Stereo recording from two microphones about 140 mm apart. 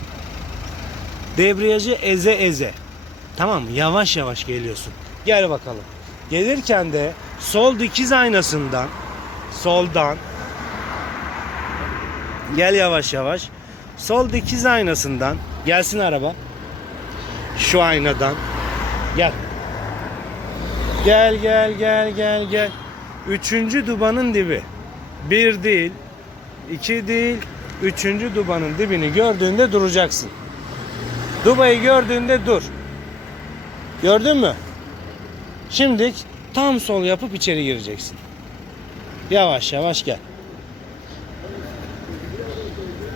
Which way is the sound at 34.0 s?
45° right (ahead or behind).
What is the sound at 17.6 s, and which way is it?
Speech, 30° right (ahead or behind).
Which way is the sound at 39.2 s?
40° right (ahead or behind).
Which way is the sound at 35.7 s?
45° right (ahead or behind).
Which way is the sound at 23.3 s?
30° right (ahead or behind).